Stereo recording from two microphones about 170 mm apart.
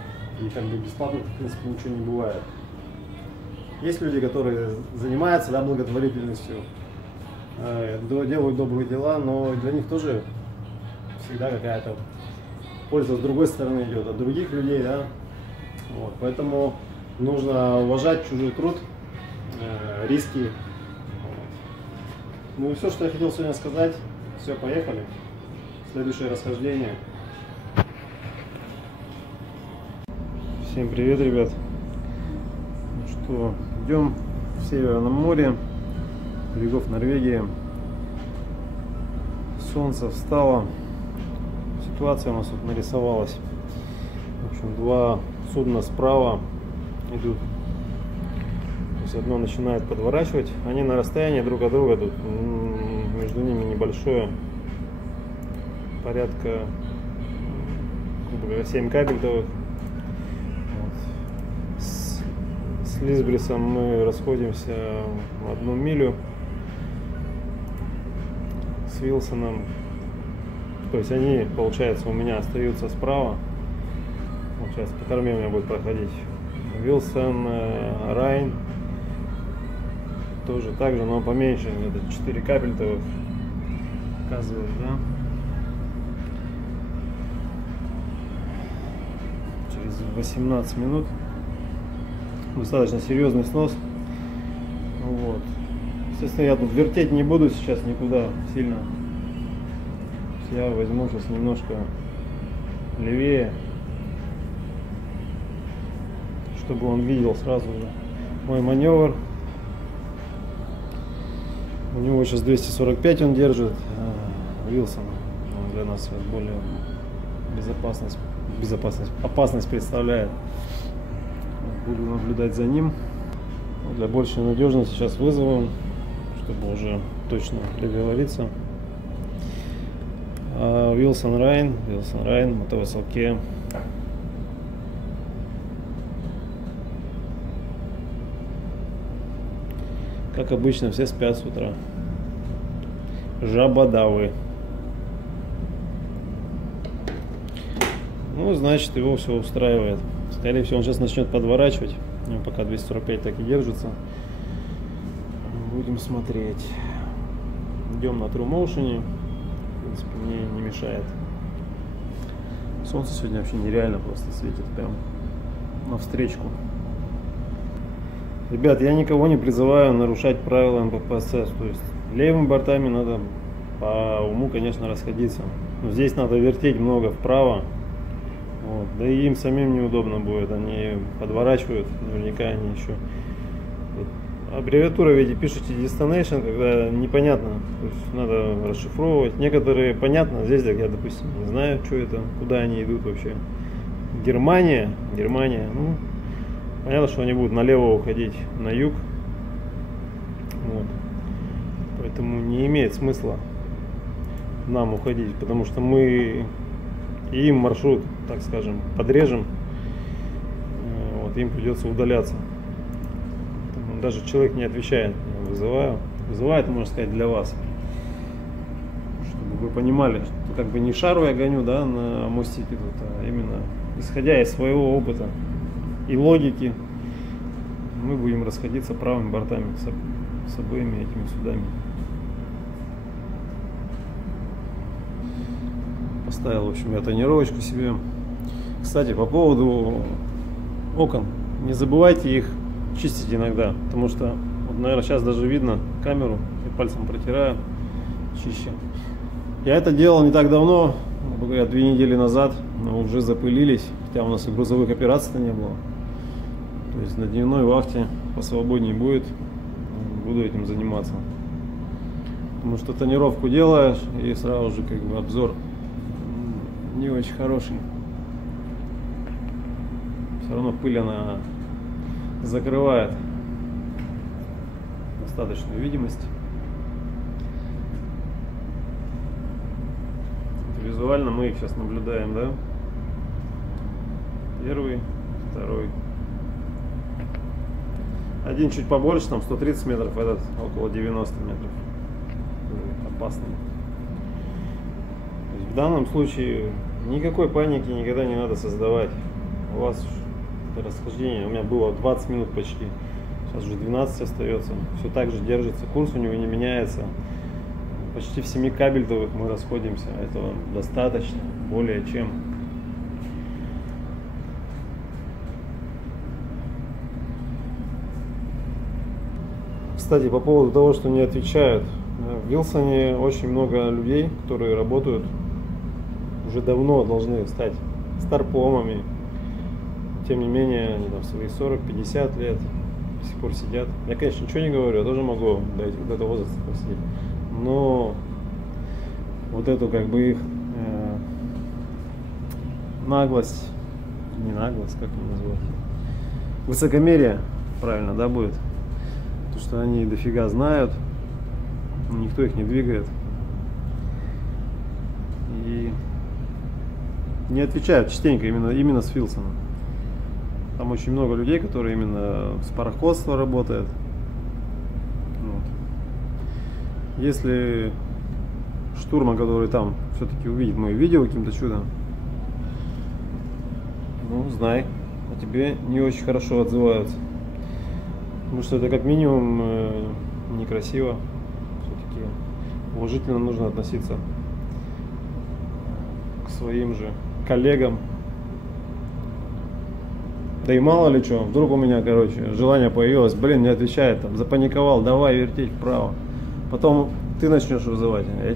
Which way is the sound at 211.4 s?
Centre (ahead or behind).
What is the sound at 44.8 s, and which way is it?
Speech, 10° right (ahead or behind).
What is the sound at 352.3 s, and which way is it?
Speech, 10° right (ahead or behind).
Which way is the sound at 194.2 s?
5° right (ahead or behind).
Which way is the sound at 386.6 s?
5° right (ahead or behind).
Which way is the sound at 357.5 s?
15° right (ahead or behind).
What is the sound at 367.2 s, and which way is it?
Speech, 15° right (ahead or behind).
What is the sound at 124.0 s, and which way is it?
Speech, 20° right (ahead or behind).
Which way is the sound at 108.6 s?
10° right (ahead or behind).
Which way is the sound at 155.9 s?
20° right (ahead or behind).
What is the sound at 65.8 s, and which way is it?
Speech, centre (ahead or behind).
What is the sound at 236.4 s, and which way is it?
A man's voice, 15° right (ahead or behind).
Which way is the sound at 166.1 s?
15° right (ahead or behind).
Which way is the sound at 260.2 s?
15° right (ahead or behind).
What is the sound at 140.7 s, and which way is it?
Speech, 40° right (ahead or behind).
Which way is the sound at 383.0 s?
10° right (ahead or behind).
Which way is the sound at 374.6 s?
10° right (ahead or behind).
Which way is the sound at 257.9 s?
35° right (ahead or behind).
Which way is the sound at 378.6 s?
10° right (ahead or behind).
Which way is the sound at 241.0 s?
25° right (ahead or behind).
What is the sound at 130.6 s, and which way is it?
Speech, 55° right (ahead or behind).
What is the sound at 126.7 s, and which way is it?
Speech, 40° right (ahead or behind).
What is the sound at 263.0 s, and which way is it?
Speech, 20° right (ahead or behind).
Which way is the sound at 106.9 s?
5° right (ahead or behind).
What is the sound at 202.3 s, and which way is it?
Speech, centre (ahead or behind).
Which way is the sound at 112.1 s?
35° right (ahead or behind).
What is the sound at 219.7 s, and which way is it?
Speech, 5° right (ahead or behind).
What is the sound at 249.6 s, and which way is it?
Speech, 20° right (ahead or behind).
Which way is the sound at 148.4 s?
50° right (ahead or behind).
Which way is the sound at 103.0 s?
20° left (ahead or behind).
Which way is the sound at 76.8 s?
Centre (ahead or behind).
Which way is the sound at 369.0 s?
15° right (ahead or behind).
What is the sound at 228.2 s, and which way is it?
Speech, 5° right (ahead or behind).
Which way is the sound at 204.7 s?
5° left (ahead or behind).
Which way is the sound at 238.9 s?
25° right (ahead or behind).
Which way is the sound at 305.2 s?
Centre (ahead or behind).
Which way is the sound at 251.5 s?
20° right (ahead or behind).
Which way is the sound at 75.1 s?
Centre (ahead or behind).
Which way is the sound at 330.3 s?
15° right (ahead or behind).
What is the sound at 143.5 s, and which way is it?
Speech, 55° right (ahead or behind).